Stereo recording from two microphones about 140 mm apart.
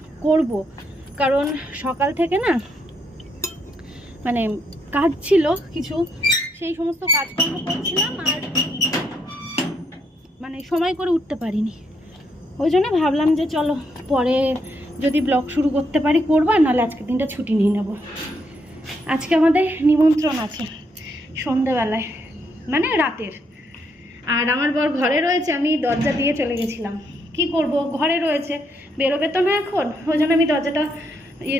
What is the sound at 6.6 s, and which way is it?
A woman's voice, 15° right (ahead or behind).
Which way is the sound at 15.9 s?
5° right (ahead or behind).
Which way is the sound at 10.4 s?
5° right (ahead or behind).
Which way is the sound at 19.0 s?
5° right (ahead or behind).